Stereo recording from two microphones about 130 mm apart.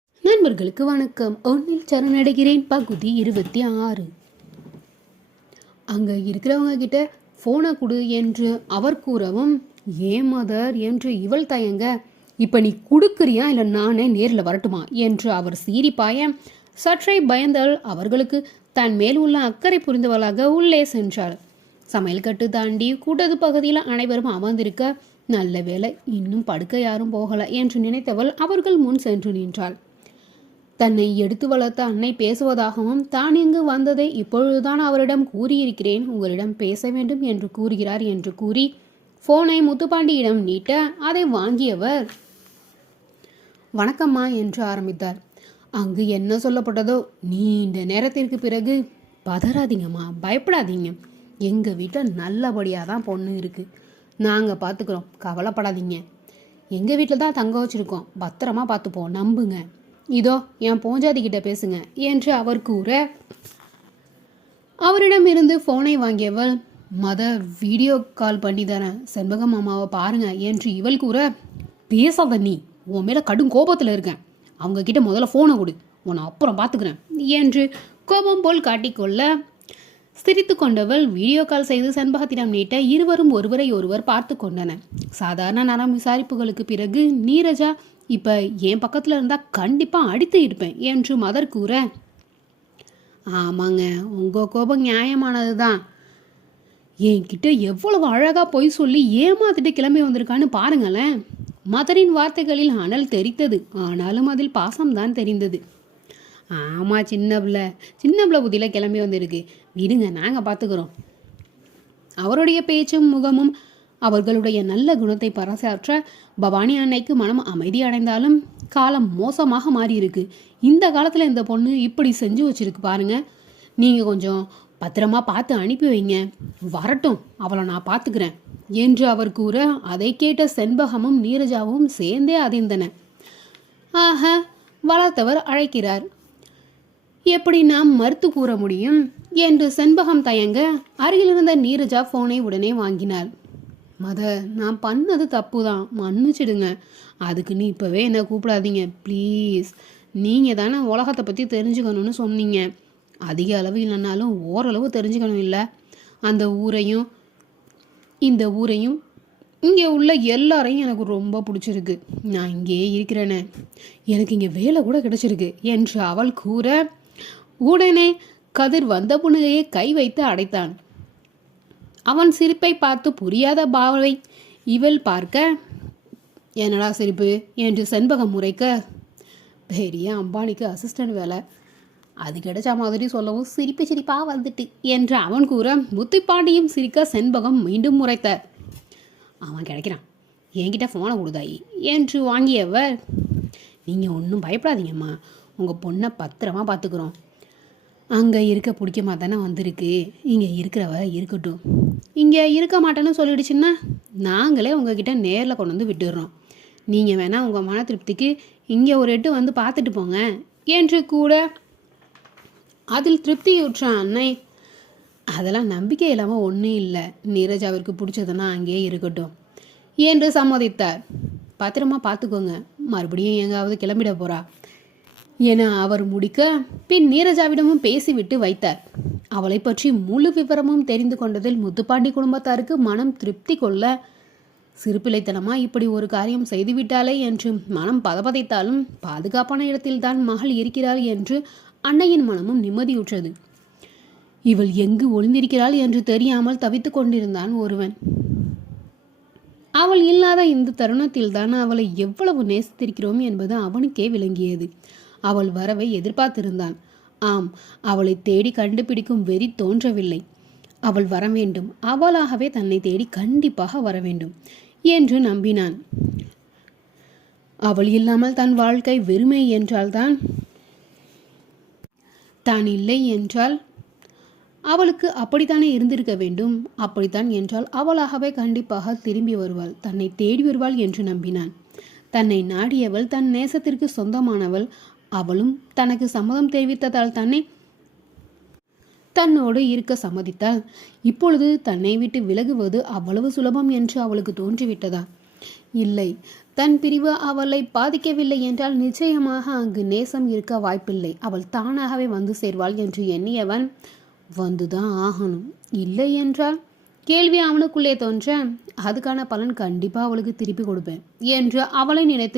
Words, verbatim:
நண்பர்களுக்கு வணக்கம். ஒன்னில் சரணடைகிறேன் பகுதி இருபத்தி ஆறு. அங்கே இருக்கிறவங்க கிட்ட ஃபோனை கொடு என்று அவர் கூறவும், ஏன் மதர் என்று இவள் தயங்க, இப்போ நீ கொடுக்குறியா இல்லை நானே நேரில் வரட்டுமா என்று அவர் சீரிப்பாய, சற்றே பயந்தால் அவர்களுக்கு தன் மேல் உள்ள அக்கறை புரிந்தவளாக உள்ளே சென்றாள். சமையல் கட்டு தாண்டி கூட்டது பகுதியில் அனைவரும் அமர்ந்திருக்க, நல்ல வேலை இன்னும் படுக்க யாரும் போகல என்று நினைத்தவள் அவர்கள் முன் சென்று நின்றாள். தன்னை எடுத்து வளர்த்த அன்னை பேசுவதாகவும், தான் இங்கு வந்ததை இப்பொழுதுதான் அவரிடம் கூறியிருக்கிறேன், உங்களிடம் பேச வேண்டும் என்று கூறுகிறார் என்று கூறி போனை முத்துப்பாண்டியிடம் நீட்ட, அதை வாங்கியவர் வணக்கம்மா என்று ஆரம்பித்தார். அங்கு என்ன சொல்லப்பட்டதோ, நீண்ட நேரத்திற்கு பிறகு, பதறாதீங்கம்மா, பயப்படாதீங்க, எங்கள் வீட்டில் நல்லபடியாக தான் பொண்ணு இருக்குது, நாங்கள் பார்த்துக்குறோம், கவலைப்படாதீங்க, எங்கள் வீட்டில் தான் தங்க வச்சுருக்கோம், பத்திரமா பார்த்துப்போம், நம்புங்க, இதோ என் போஞ்சாதி கிட்ட பேசுங்க என்று அவர் கூற, அவரிடமிருந்து போனை வாங்கியவள், மத வீடியோ கால் பண்ணி தரேன், செண்பகம் மாமாவை பாருங்க என்று இவள் கூற, பேசாத நீ, உன் மேலே கடும் கோபத்தில் இருக்கேன், அவங்க கிட்ட முதல்ல ஃபோனை கொடு, உன்னை அப்புறம் பார்த்துக்கிறேன் என்று கோபம் போல் காட்டிக்கொள்ள, சிரித்து கொண்டவள் வீடியோ கால் செய்து செண்பகத்திடம் நீட்ட, இருவரும் ஒருவரை ஒருவர் பார்த்து கொண்டனர். சாதாரண நலம் விசாரிப்புகளுக்கு பிறகு நீரஜா, இப்போ என் பக்கத்தில் இருந்தால் கண்டிப்பாக அடித்து இருப்பேன் என்று மதர் கூற, ஆமாங்க, உங்கள் கோபம் நியாயமானது தான், என்கிட்ட எவ்வளவு அழகாக பொய் சொல்லி ஏமாத்திட்டு கிளம்பி வந்திருக்கான்னு பாருங்களேன். மதரின் வார்த்தைகளில் அனல் தெரித்தது, ஆனாலும் அதில் பாசம்தான் தெரிந்தது. ஆமாம், சின்ன பிள்ளை சின்ன பிள்ளை புத்தியில் கிளம்பி வந்திருக்கு, விடுங்க, நாங்கள் பார்த்துக்கிறோம். அவருடைய பேச்சும் முகமும் அவர்களுடைய நல்ல குணத்தை பறைசாற்ற பவானி அன்னைக்கு மனம் அமைதி அடைந்தாலும், காலம் மோசமாக மாறியிருக்கு, இந்த காலத்தில் இந்த பொண்ணு இப்படி செஞ்சு வச்சிருக்கு பாருங்க, நீங்கள் கொஞ்சம் பத்திரமா பார்த்து அனுப்பி வைங்க, வரட்டும், அவளை நான் பார்த்துக்கிறேன் என்று அவர் கூற, அதை கேட்ட செண்பகமும் நீரஜாவும் சேர்ந்தே அதிர்ந்தன. ஆக, வளர்த்தவர் அழைக்கிறார், எப்படி நாம் மறுத்து கூற முடியும் என்று செண்பகம் தயங்க, அருகிலிருந்த நீரஜா போனை உடனே வாங்கினார். மத, நான் பண்ணது தப்பு தான், மன்னிச்சிடுங்க, அதுக்கு நீ இப்போவே என்ன கூப்பிடாதீங்க ப்ளீஸ், நீங்கள் தானே உலகத்தை பற்றி தெரிஞ்சுக்கணும்னு சொன்னீங்க, அதிக அளவு இல்லைனாலும் ஓரளவு தெரிஞ்சுக்கணும் இல்லை, அந்த ஊரையும் இந்த ஊரையும் இங்கே உள்ள எல்லாரையும் எனக்கு ரொம்ப பிடிச்சிருக்கு, நான் இங்கேயே இருக்கிறேனே, எனக்கு இங்கே வேலை கூட கிடைச்சிருக்கு என்று அவள் கூற, உடனே கதிர் வந்த புன்னகையை கை வைத்து அடைத்தான். அவன் சிரிப்பை பார்த்து புரியாத பாவை இவள் பார்க்க, என்னடா சிரிப்பு என்று செண்பகம் முறைக்க, பெரிய அம்பானிக்கு அசிஸ்டன்ட் வேலை, அது கிடைச்ச மாதிரி சொல்லவும் சிரிப்பு சிரிப்பா வந்துட்டு என்று அவன் கூற, முத்துப்பாண்டியும் சிரிக்க செண்பகம் மீண்டும் முறைத்த, அவன் கிடைக்கிறான், என்கிட்ட ஃபோனை கொடுதாயி என்று வாங்கியவர், நீங்கள் ஒன்றும் பயப்படாதீங்கம்மா, உங்கள் பொண்ணை பத்திரமா பார்த்துக்குறோம், அங்கே இருக்க பிடிக்கமா தானே வந்திருக்கு, இங்கே இருக்கிறவ இருக்கட்டும், இங்கே இருக்க மாட்டேன்னு சொல்லிடுச்சுன்னா நாங்களே உங்ககிட்ட நேரில் கொண்டு வந்து விட்டுடுறோம், நீங்கள் வேணால் உங்கள் மன திருப்திக்கு இங்கே ஒரு எட்டு வந்து பார்த்துட்டு போங்க என்று கூட அதில் திருப்தியுற்ற அன்னை, அதெல்லாம் நம்பிக்கை இல்லாமல் ஒன்றும் இல்லை, நீரஜாவிற்கு பிடிச்சதுன்னா அங்கேயே இருக்கட்டும் என்று சம்மதித்தார். பத்திரமா பார்த்துக்கோங்க, மறுபடியும் எங்காவது கிளம்பிட போகிறா என அவர் முடிக்க, பின் நீரஜாவிடமும் பேசிவிட்டு வைத்தார். அவளை பற்றி முழு விவரமும் தெரிந்து கொண்டதில் முத்துப்பாண்டி குடும்பத்தாருக்கு மனம் திருப்தி கொள்ள, சிறுபிள்ளைத்தனமா இப்படி ஒரு காரியம் செய்துவிட்டாலே என்று மனம் பதபதைத்தாலும் பாதுகாப்பான இடத்தில்தான் மகள் இருக்கிறாள் என்று அன்னையின் மனமும் நிம்மதியுற்றது. இவள் எங்கு ஒளிந்திருக்கிறாள் என்று தெரியாமல் தவித்து கொண்டிருந்தான் ஒருவன். அவள் இல்லாத இந்த தருணத்தில் தான் அவளை எவ்வளவு நேசித்திருக்கிறோம் என்பது அவனுக்கே விளங்கியது. அவள் வரவை எதிர்பார்த்திருந்தான். ஆம், அவளை தேடி கண்டுபிடிக்கும் வெறி தோன்றவில்லை. அவள் வர வேண்டும், அவளாகவே தன்னை தேடி கண்டிப்பாக வர வேண்டும் என்று நம்பினான். அவள் இல்லாமல் தன் வாழ்க்கை வெறுமை என்றால்தான், தான் இல்லை என்றால் அவளுக்கு அப்படித்தானே இருந்திருக்க வேண்டும். அப்படித்தான் என்றால் அவளாகவே கண்டிப்பாக திரும்பி வருவாள், தன்னை தேடி வருவாள் என்று நம்பினான். தன்னை நாடியவள் தன் நேசத்திற்கு சொந்தமானவள். அவளும் தனக்கு சம்மதம் தெரிவித்ததால் தானே தன்னோடு இருக்க சம்மதித்தாள். இப்பொழுது தன்னை விட்டு விலகுவது அவ்வளவு சுலபம் என்று அவளுக்கு தோன்றிவிட்டதா? இல்லை, தன் பிரிவு அவளை பாதிக்கவில்லை என்றால் நிச்சயமாக அங்கு நேசம் இருக்க வாய்ப்பில்லை. அவள் தானாகவே வந்து சேர்வாள் என்று எண்ணியவன், வந்துதான் ஆகணும், இல்லை என்றால் கேள்வி அவனுக்குள்ளே தோன்ற, அதுக்கான பலன் கண்டிப்பா அவளுக்கு திருப்பி கொடுப்பேன் என்று அவளை நினைத்து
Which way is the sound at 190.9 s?
35° right (ahead or behind).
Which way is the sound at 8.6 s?
45° right (ahead or behind).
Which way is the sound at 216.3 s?
30° right (ahead or behind).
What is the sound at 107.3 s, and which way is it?
Speech, 60° right (ahead or behind).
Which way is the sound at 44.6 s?
25° right (ahead or behind).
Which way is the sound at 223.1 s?
35° right (ahead or behind).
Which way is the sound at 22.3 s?
40° right (ahead or behind).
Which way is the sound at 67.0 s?
35° right (ahead or behind).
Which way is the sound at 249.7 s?
45° right (ahead or behind).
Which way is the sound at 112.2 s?
35° right (ahead or behind).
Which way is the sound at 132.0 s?
40° right (ahead or behind).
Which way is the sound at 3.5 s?
35° right (ahead or behind).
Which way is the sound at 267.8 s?
50° right (ahead or behind).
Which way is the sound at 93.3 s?
55° right (ahead or behind).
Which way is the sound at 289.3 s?
40° right (ahead or behind).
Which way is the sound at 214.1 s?
40° right (ahead or behind).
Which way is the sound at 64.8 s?
40° right (ahead or behind).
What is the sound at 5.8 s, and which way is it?
A woman's voice, 30° right (ahead or behind).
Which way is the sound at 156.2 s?
50° right (ahead or behind).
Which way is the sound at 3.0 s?
55° right (ahead or behind).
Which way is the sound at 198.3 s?
45° right (ahead or behind).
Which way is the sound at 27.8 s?
30° right (ahead or behind).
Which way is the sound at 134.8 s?
40° right (ahead or behind).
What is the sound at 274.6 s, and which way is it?
A woman's voice, 50° right (ahead or behind).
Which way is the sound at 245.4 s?
40° right (ahead or behind).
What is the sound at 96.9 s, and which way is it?
Speech, 45° right (ahead or behind).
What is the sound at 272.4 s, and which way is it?
Speech, 45° right (ahead or behind).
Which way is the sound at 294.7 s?
45° right (ahead or behind).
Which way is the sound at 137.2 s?
45° right (ahead or behind).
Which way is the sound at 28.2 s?
50° right (ahead or behind).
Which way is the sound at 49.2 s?
50° right (ahead or behind).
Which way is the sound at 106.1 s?
55° right (ahead or behind).